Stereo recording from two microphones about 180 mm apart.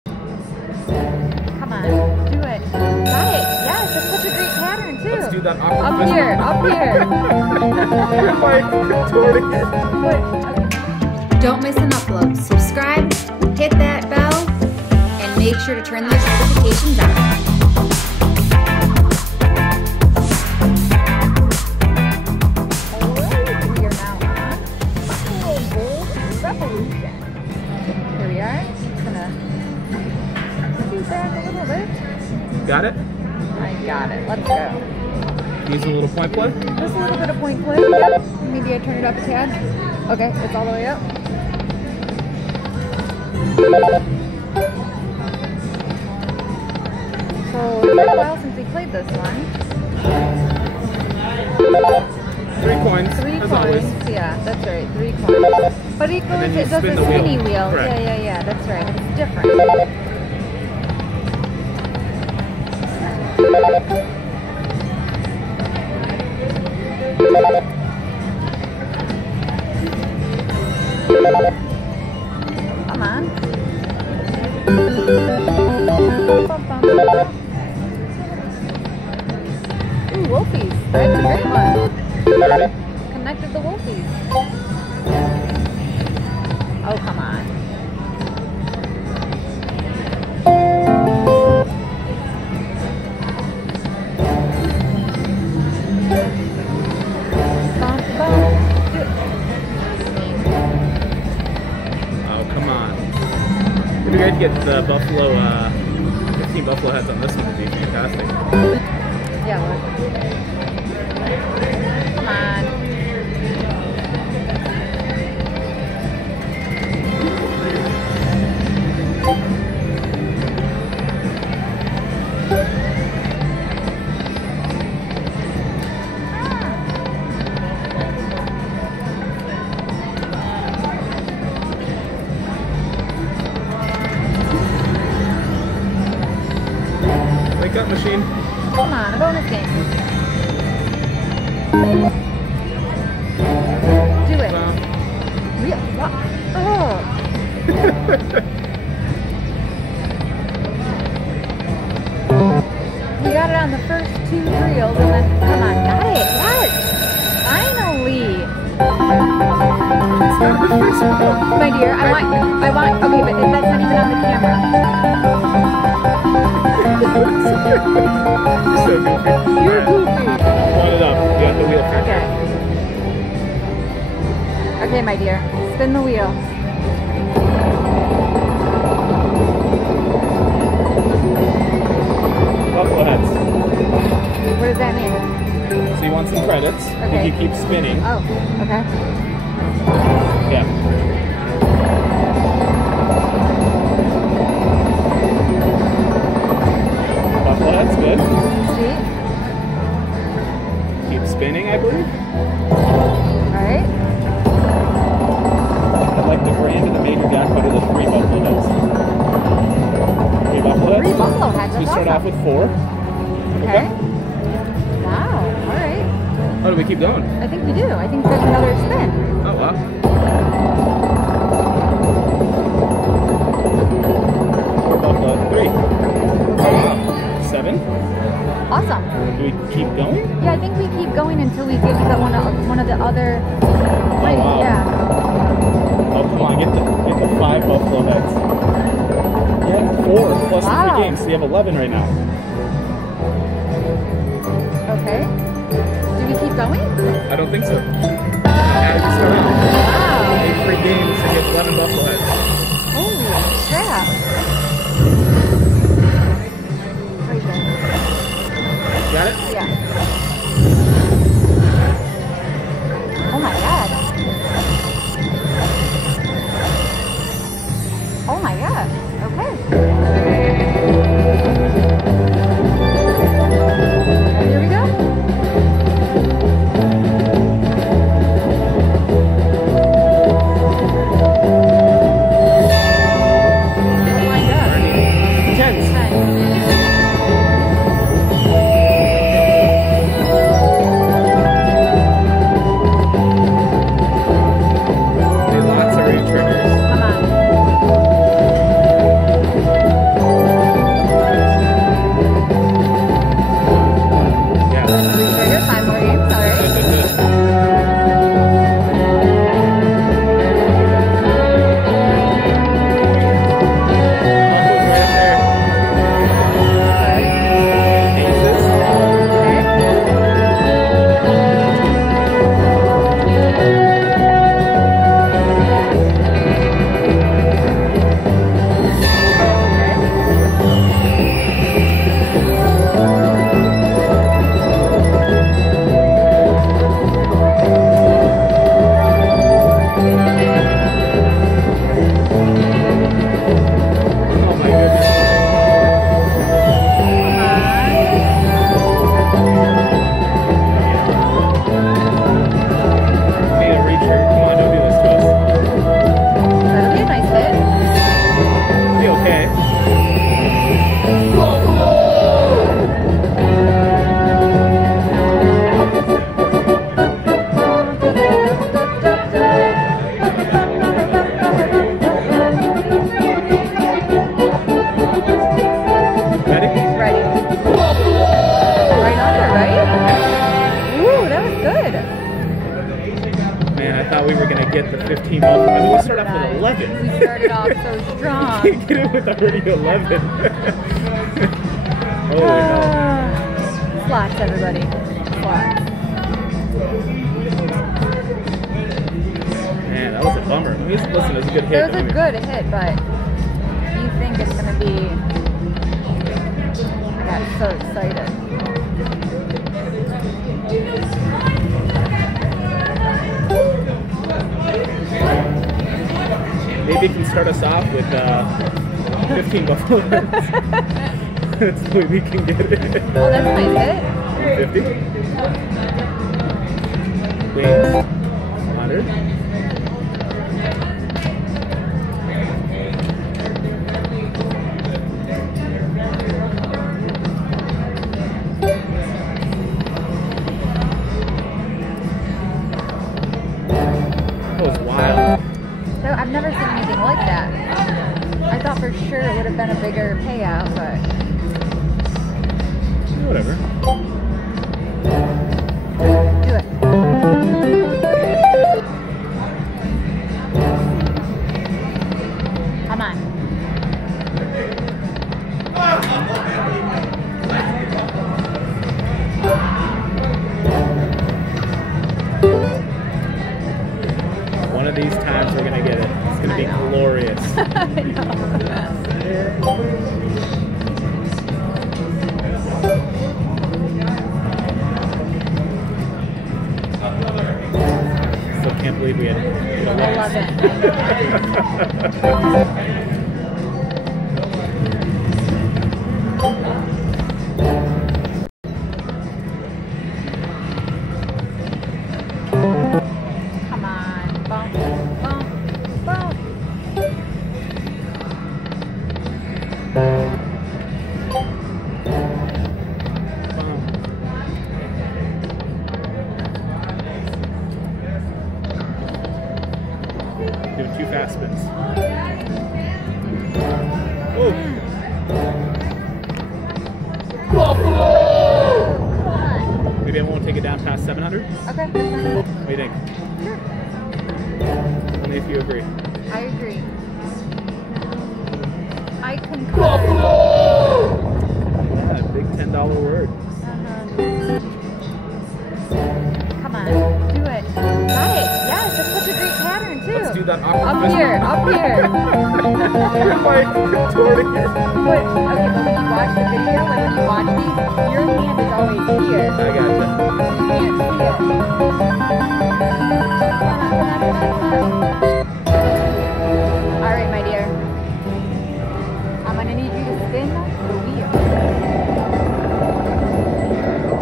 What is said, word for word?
Come on, do it. Got it. Yes, that's such a great pattern too. Let's do that awkward Up fist. here, up here. Don't miss an upload. Subscribe, hit that bell, and make sure to turn those notifications on. Got it? I got it. Let's go. Use a little point play? Just a little bit of point play. Yep. Maybe I turn it up a tad. Okay, it's all the way up. So, it's been a while since we played this one. Three coins. Three coins. Always. Yeah, that's right. Three coins. But it goes, it does a spinny wheel. wheel. Yeah, yeah, yeah. That's right. It's different. Come on. Ooh, Wolfies. That's a great one. Connected the Wolfies. Oh, come on. It'd be great to get the buffalo, uh, fifteen buffalo heads on this one would be fantastic. Yeah, well. Come on. Wake up, machine. Come on, a bonus game. Do it. Uh, Real. What? Oh. You got it on the first Two reels and then, come on, got it, yes! Finally! My dear, I want, I want, okay, but that's not even on the camera. So goofy. You're goofy. Hold it up, you got the wheel feature. Okay. Okay, my dear, spin the wheel. Buffalo heads. What does that mean? So you want some credits okay. if you keep spinning. Oh, okay. Yeah. Buffalo heads, good. See? Keep spinning, I believe. Alright. I like the brand of the major jackpot of the three buffalo heads. Three buffalo heads? Three buffalo heads. So we start awesome. off with four. Okay. okay. Wow. Alright. How do we keep going? I think we do. I think there's another spin. Oh, wow. Four buffalo. Three. Okay. Wow. Seven. Awesome. Do we keep going? Yeah, I think we keep going until we get to the one of one of the other. Oh, wait, wow. Yeah. Oh, come on, get the get the five buffalo heads. Yeah, four plus wow. three games, so you have eleven right now. Okay. Do we keep going? I don't think so. Add this around. Wow. Eight free games and get eleven buffalo heads. Holy crap. Right there. Got it? Yeah. Oh my god. Oh my god. Okay. Here we go. Oh my god. Tens. Ten. Lots of re-triggers. Come on. Get the fifteen miles. I mean, we started off with eleven. We started off so strong. You can't get it with already eleven. Holy uh, hell. Slots, everybody. Slots. Man, that was a bummer. I mean, listen, it was a good hit. It was a good hit, but you think it's going to be... I got so excited. Maybe you can start us off with uh, fifteen buffalo heads. That's the way we can get it. Oh, that's a nice hit. fifty. Wings. one hundred. That was wild. So I've never seen anything like that. I thought for sure it would have been a bigger payout, but... Whatever. Do it. Come on. One of these times we're gonna get it. It's gonna be glorious. I know. Still can't believe we had eleven. Come on, bump, bump, bump. Doing two fast spins. Oh. Maybe I won't take it down past seven hundred? Okay. What do you think? Sure. Only if you agree. I agree. I concur. Yeah, big ten dollar word. Uh-huh. Come on, do it. Got it. Yes, it's such a great pattern too. Let's do that awkward Up here, up here. You're like contorting it. But, okay, but when you watch the video, like when you watch these, your hand is always here. I got you. You can't see it. Alright, my dear. I'm going to need you to spin the wheel.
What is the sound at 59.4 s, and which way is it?
Speech, centre (ahead or behind).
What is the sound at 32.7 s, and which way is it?
Speech, 85° right.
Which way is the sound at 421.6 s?
55° right (ahead or behind).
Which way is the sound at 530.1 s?
50° right (ahead or behind).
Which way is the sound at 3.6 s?
10° left (ahead or behind).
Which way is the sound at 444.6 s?
50° right (ahead or behind).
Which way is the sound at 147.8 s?
70° right (ahead or behind).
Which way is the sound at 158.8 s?
Centre (ahead or behind).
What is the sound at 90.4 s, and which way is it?
Music, centre (ahead or behind).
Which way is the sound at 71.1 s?
Centre (ahead or behind).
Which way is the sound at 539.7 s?
5° right (ahead or behind).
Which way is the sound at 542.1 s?
50° right (ahead or behind).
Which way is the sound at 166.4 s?
Centre (ahead or behind).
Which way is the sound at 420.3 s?
Centre (ahead or behind).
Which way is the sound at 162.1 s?
Centre (ahead or behind).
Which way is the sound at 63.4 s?
Centre (ahead or behind).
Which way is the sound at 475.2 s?
55° right (ahead or behind).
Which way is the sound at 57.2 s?
Centre (ahead or behind).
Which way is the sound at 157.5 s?
5° left (ahead or behind).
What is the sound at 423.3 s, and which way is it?
Speech, centre (ahead or behind).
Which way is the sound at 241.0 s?
35° right (ahead or behind).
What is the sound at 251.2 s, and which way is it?
Speech, 10° right (ahead or behind).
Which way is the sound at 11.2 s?
Centre (ahead or behind).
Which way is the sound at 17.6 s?
Centre (ahead or behind).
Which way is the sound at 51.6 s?
Centre (ahead or behind).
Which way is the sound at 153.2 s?
5° left (ahead or behind).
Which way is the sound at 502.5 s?
Centre (ahead or behind).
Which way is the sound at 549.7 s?
Centre (ahead or behind).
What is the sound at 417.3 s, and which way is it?
Speech, 50° right (ahead or behind).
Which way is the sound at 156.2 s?
10° right (ahead or behind).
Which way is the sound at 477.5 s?
Centre (ahead or behind).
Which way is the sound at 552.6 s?
5° right (ahead or behind).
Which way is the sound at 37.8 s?
Centre (ahead or behind).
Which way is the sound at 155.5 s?
Centre (ahead or behind).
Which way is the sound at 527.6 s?
Centre (ahead or behind).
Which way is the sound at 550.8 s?
Centre (ahead or behind).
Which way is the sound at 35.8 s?
70° right (ahead or behind).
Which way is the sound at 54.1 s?
Centre (ahead or behind).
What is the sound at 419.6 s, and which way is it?
Speech, 55° right (ahead or behind).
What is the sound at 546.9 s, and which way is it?
Music, 10° right (ahead or behind).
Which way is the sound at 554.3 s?
Centre (ahead or behind).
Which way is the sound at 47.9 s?
Centre (ahead or behind).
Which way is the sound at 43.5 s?
Centre (ahead or behind).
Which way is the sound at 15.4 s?
Centre (ahead or behind).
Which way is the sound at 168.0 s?
5° right (ahead or behind).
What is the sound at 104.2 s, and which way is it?
Speech, 70° right (ahead or behind).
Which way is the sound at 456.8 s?
Centre (ahead or behind).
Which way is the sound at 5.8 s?
Centre (ahead or behind).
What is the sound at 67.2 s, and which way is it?
Music, centre (ahead or behind).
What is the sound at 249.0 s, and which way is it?
Speech, 5° left (ahead or behind).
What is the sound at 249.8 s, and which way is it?
Music, 5° right (ahead or behind).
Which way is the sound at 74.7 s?
Centre (ahead or behind).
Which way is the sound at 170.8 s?
30° right (ahead or behind).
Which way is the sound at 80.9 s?
5° right (ahead or behind).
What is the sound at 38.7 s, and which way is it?
A woman's voice, 35° left (ahead or behind).